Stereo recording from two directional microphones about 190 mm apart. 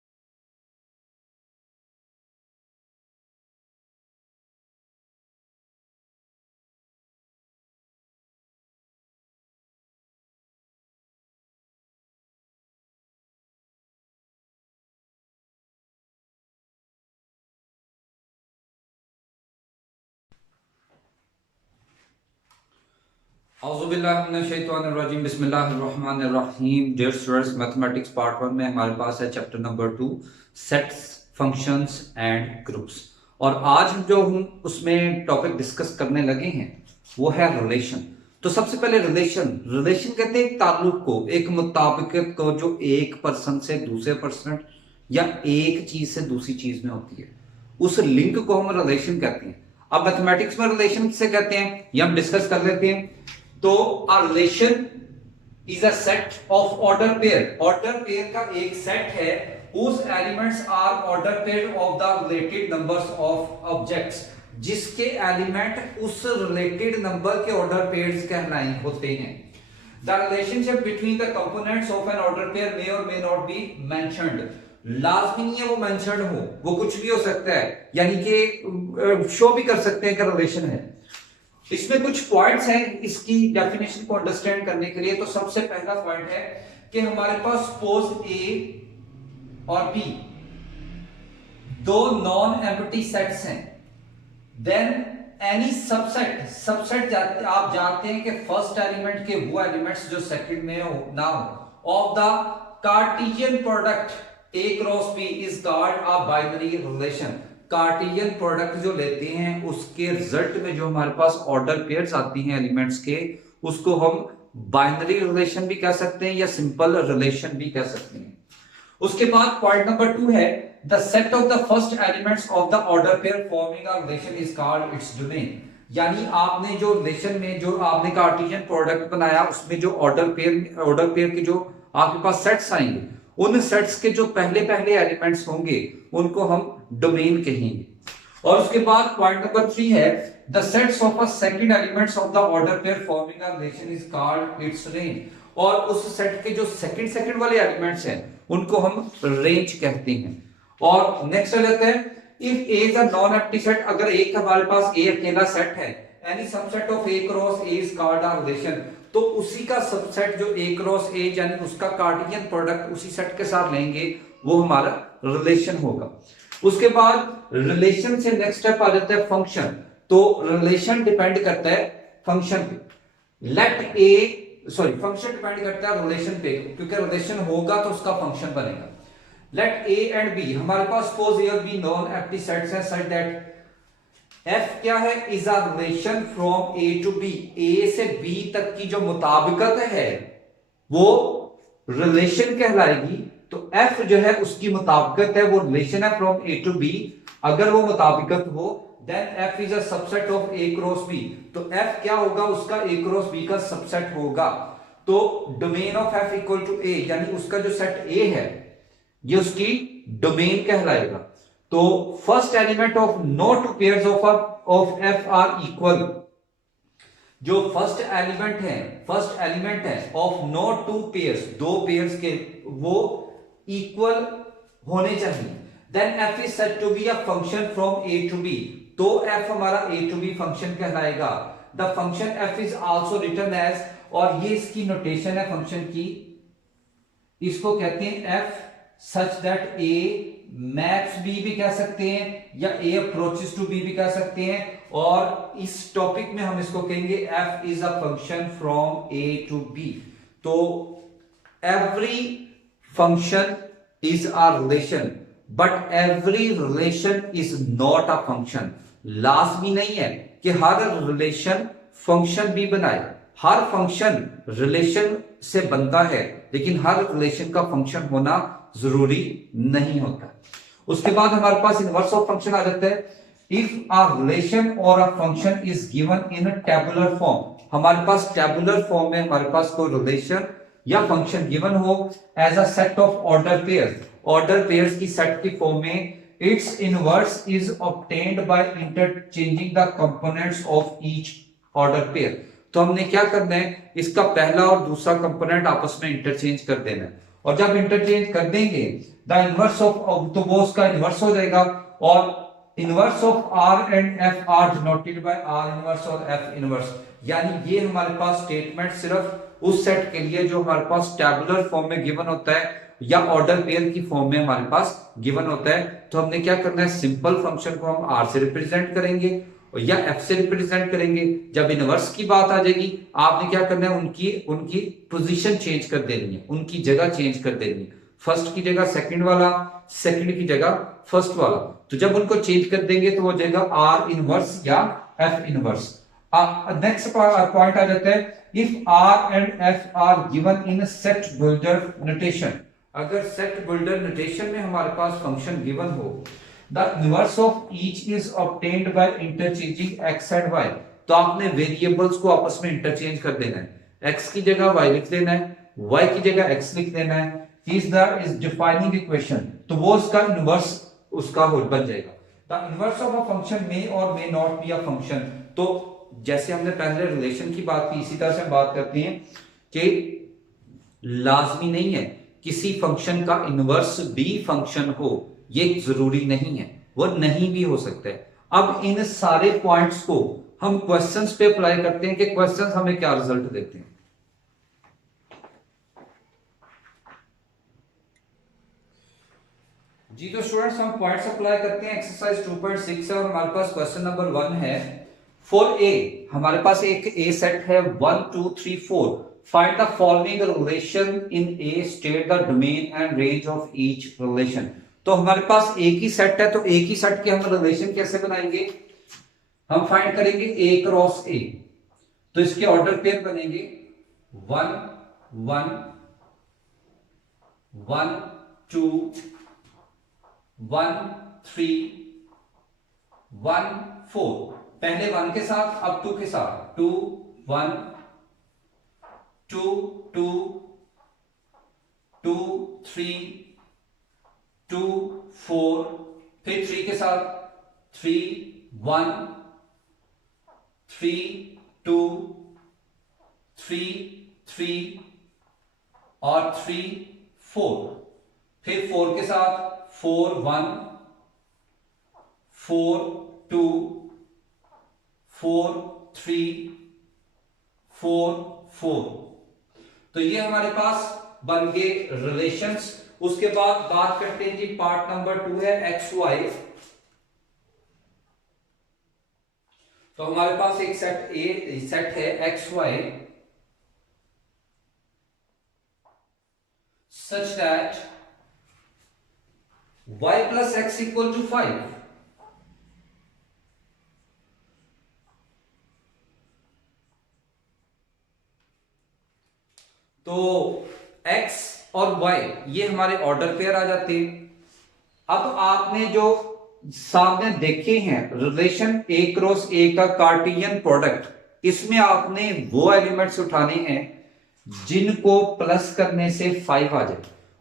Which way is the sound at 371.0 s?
10° left (ahead or behind).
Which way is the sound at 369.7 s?
5° left (ahead or behind).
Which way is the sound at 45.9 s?
5° right (ahead or behind).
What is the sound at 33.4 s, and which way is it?
Speech, 5° right (ahead or behind).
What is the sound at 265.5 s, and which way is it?
Speech, 15° left (ahead or behind).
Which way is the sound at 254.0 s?
20° left (ahead or behind).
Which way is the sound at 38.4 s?
10° right (ahead or behind).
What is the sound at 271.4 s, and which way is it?
Speech, 15° left (ahead or behind).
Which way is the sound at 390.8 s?
60° left (ahead or behind).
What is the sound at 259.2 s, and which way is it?
Speech, 10° left (ahead or behind).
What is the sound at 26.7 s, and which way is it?
Speech, centre (ahead or behind).